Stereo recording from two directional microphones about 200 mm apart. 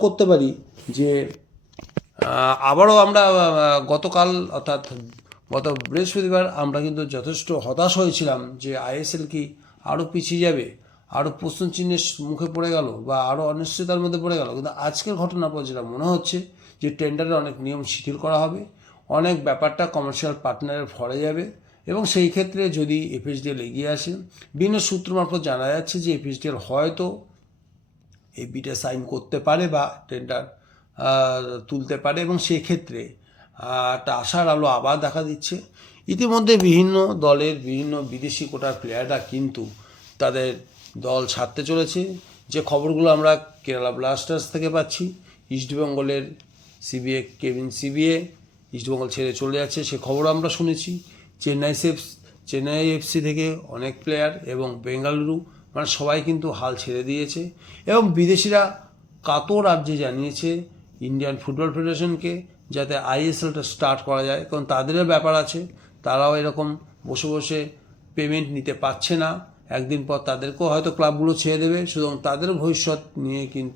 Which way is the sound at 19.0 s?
10° left (ahead or behind).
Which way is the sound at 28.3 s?
5° left (ahead or behind).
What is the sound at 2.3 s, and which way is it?
A man's voice, 5° left (ahead or behind).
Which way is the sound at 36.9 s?
Centre (ahead or behind).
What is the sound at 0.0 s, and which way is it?
Speech, 20° left (ahead or behind).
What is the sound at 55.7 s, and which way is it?
Speech, 5° right (ahead or behind).